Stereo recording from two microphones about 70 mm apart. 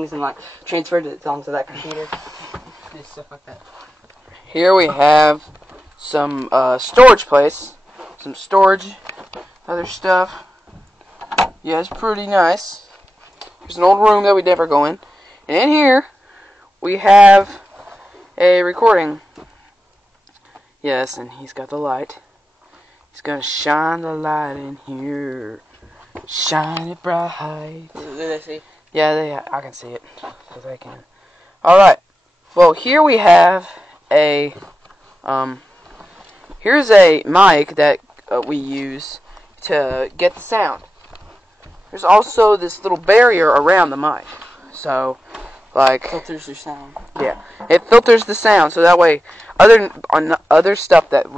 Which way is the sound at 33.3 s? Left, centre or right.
Centre.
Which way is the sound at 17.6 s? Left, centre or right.
Right.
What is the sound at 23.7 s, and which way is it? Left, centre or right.
Speech, centre.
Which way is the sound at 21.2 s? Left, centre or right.
Centre.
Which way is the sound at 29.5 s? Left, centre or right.
Centre.